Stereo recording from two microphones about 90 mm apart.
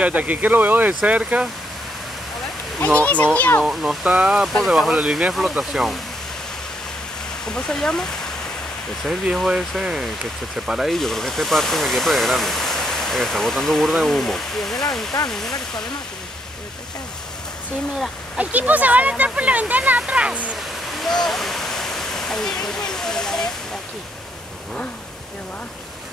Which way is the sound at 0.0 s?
15° right (ahead or behind).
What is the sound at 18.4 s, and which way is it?
Speech, 20° right (ahead or behind).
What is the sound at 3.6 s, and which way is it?
Speech, 10° right (ahead or behind).